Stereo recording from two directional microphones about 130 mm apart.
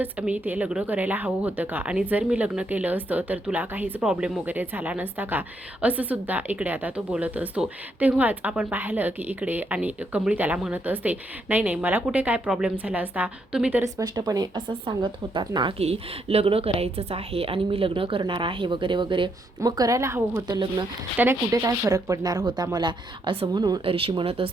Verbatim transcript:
मी ते लग्न करायला हवं होतं का, आणि जर मी लग्न केलं असतं तर तुला काहीच प्रॉब्लेम वगैरे झाला नसता का, असं सुद्धा इकडे आता तो बोलत असतो. तेव्हाच आपण पाहिलं की इकडे आणि कमळी त्याला म्हणत असते, नाही नाही मला कुठे काय प्रॉब्लेम झाला असता, तुम्ही तर स्पष्टपणे असंच सांगत होतात ना की लग्न करायचंच आहे आणि मी लग्न करणार आहे वगैरे वगैरे, मग करायला हवं होतं लग्न, त्याने कुठे काय फरक पडणार होता मला, असं म्हणून ऋषी म्हणत असतो.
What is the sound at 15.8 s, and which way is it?
A woman's voice, 50° right (ahead or behind).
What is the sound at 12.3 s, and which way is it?
A woman's voice, 5° right (ahead or behind).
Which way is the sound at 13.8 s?
30° right (ahead or behind).